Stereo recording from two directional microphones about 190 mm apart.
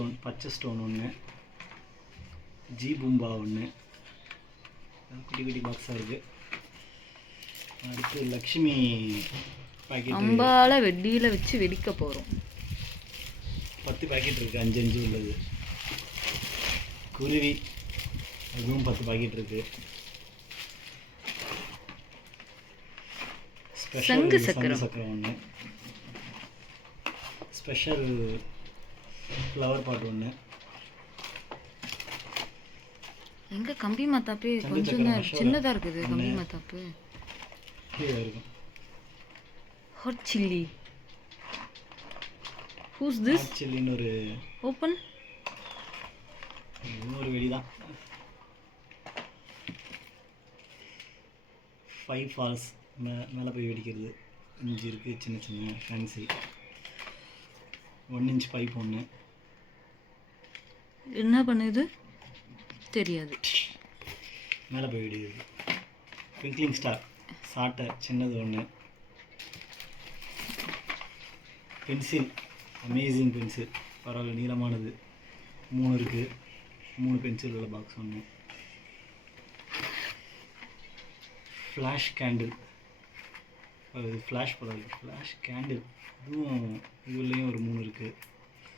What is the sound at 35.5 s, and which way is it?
Speech, 10° left (ahead or behind).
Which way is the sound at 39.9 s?
Centre (ahead or behind).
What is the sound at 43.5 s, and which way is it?
Speech, 50° right (ahead or behind).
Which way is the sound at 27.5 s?
50° right (ahead or behind).